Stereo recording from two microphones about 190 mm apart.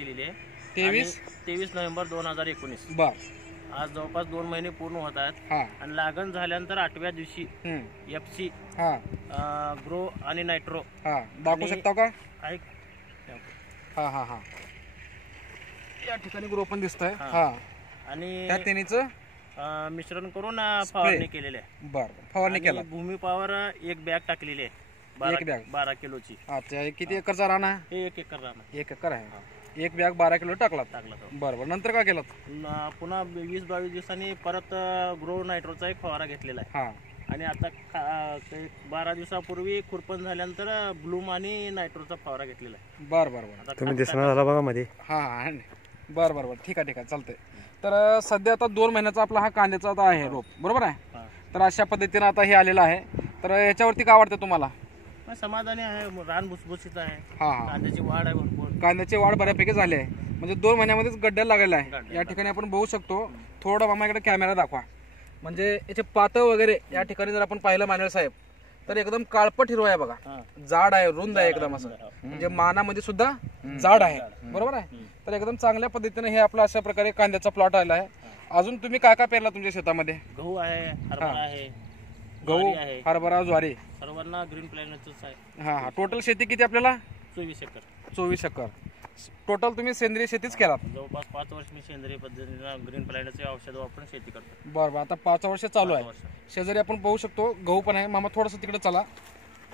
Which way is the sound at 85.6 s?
35° left (ahead or behind).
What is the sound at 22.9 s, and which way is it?
A man's voice, 10° right (ahead or behind).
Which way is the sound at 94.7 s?
30° left (ahead or behind).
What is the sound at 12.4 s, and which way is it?
Speech, 10° right (ahead or behind).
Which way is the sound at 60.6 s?
55° left (ahead or behind).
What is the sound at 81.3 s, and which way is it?
Speech, 30° right (ahead or behind).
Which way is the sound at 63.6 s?
30° left (ahead or behind).